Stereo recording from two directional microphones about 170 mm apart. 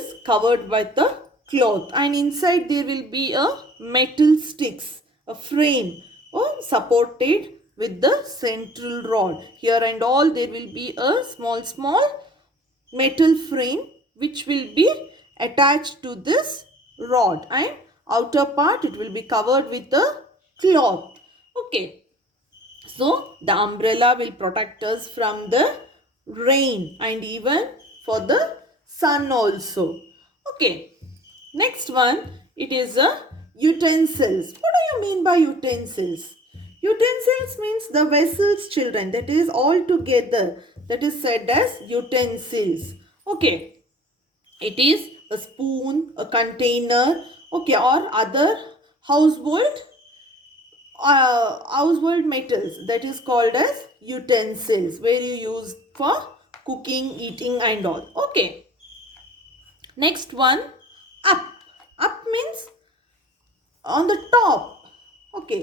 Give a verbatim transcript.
covered by the cloth, and inside there will be a metal sticks, a frame or supported with the central rod. Here and all there will be a small small metal frame which will be attached to this rod, and outer part it will be covered with the cloth. Okay, so the umbrella will protect us from the rain and even for the sun also. Okay, next one, it is a utensils. What do you mean by utensils? Utensils means the vessels, children. That is all together. That is said as utensils. Okay, it is a spoon, a container, okay, or other household uh, household metals. That is called as utensils, where you use for cooking, eating and all. Okay. Next one, up. Up means on the top. Okay.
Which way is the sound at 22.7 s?
30° right (ahead or behind).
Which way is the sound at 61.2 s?
30° right (ahead or behind).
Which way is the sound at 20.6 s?
25° right (ahead or behind).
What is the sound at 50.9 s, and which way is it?
A woman's voice, 25° right (ahead or behind).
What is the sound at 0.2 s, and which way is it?
A woman's voice, 25° right (ahead or behind).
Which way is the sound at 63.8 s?
25° right (ahead or behind).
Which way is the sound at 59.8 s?
25° right (ahead or behind).